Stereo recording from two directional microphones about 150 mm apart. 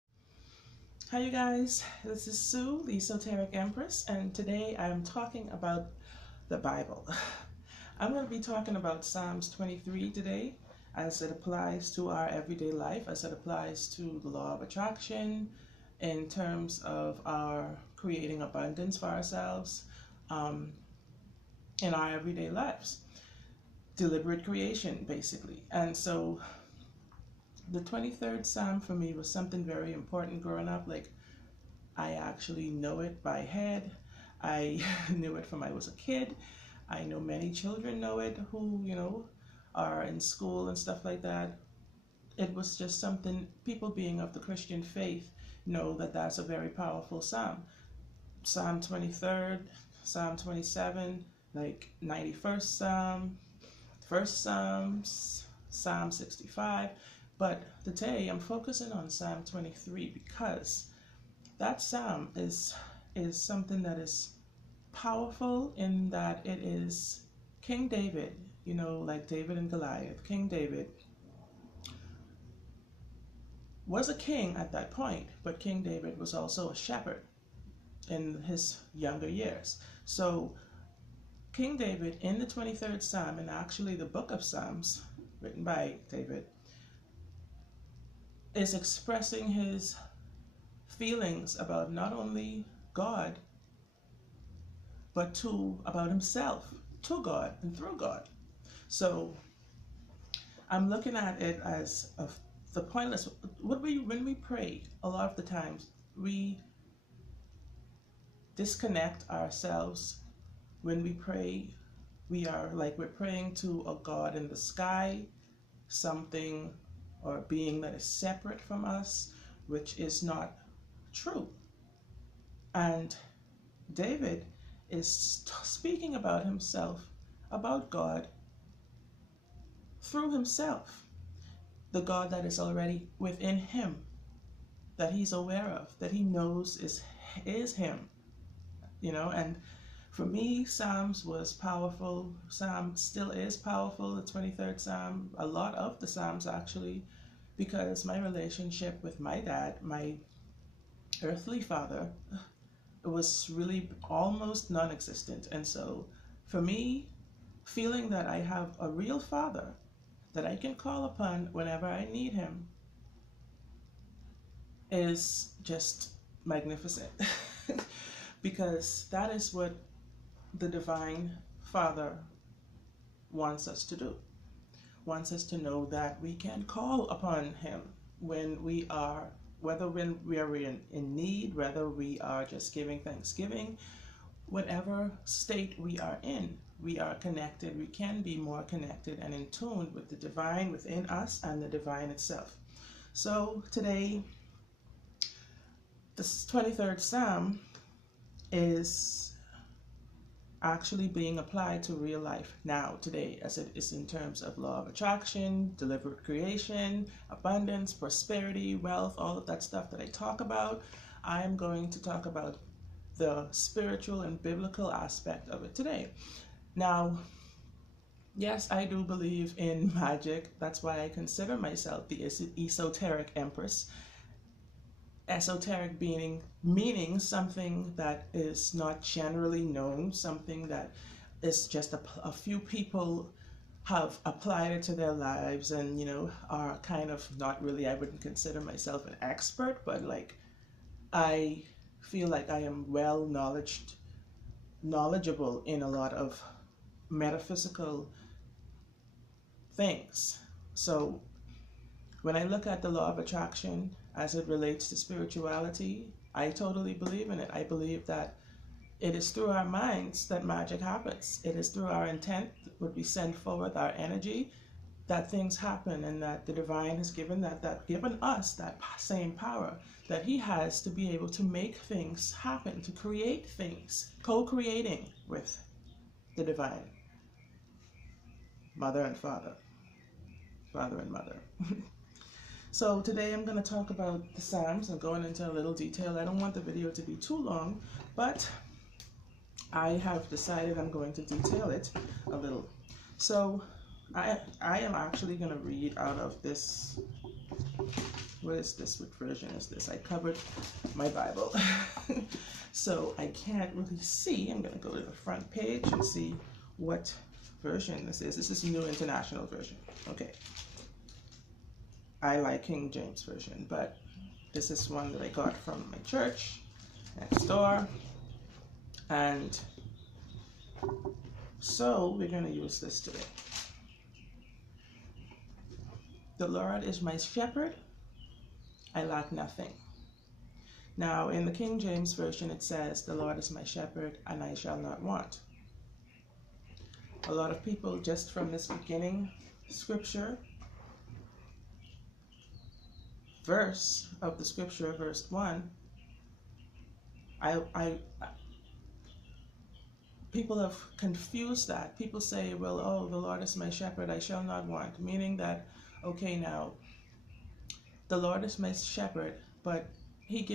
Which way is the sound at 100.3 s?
10° left (ahead or behind).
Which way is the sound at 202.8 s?
10° left (ahead or behind).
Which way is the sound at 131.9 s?
10° left (ahead or behind).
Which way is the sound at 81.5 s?
10° left (ahead or behind).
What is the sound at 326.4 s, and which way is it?
Speech, 10° left (ahead or behind).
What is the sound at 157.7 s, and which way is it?
Speech, 10° left (ahead or behind).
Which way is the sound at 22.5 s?
10° left (ahead or behind).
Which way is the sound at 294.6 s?
15° left (ahead or behind).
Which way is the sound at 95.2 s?
10° left (ahead or behind).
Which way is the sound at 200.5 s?
15° left (ahead or behind).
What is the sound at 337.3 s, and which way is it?
Speech, 10° left (ahead or behind).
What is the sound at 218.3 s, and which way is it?
Speech, 10° left (ahead or behind).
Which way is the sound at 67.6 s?
10° left (ahead or behind).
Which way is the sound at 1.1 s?
10° left (ahead or behind).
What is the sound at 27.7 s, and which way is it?
Speech, 10° left (ahead or behind).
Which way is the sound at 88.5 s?
10° left (ahead or behind).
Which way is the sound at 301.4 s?
10° left (ahead or behind).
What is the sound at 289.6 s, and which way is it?
Speech, 15° left (ahead or behind).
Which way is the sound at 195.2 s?
15° left (ahead or behind).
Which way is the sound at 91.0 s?
10° left (ahead or behind).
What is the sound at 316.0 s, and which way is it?
Speech, 10° left (ahead or behind).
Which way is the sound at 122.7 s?
10° left (ahead or behind).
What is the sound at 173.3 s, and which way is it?
Speech, 10° left (ahead or behind).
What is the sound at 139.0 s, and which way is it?
Speech, 10° left (ahead or behind).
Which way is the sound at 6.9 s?
10° left (ahead or behind).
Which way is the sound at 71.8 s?
10° left (ahead or behind).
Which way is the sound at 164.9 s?
10° left (ahead or behind).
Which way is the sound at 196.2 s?
10° left (ahead or behind).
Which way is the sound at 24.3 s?
10° left (ahead or behind).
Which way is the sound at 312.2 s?
15° left (ahead or behind).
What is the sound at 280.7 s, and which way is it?
Speech, 15° left (ahead or behind).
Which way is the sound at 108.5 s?
5° left (ahead or behind).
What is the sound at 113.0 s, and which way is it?
Speech, 10° left (ahead or behind).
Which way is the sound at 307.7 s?
15° left (ahead or behind).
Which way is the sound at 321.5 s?
15° left (ahead or behind).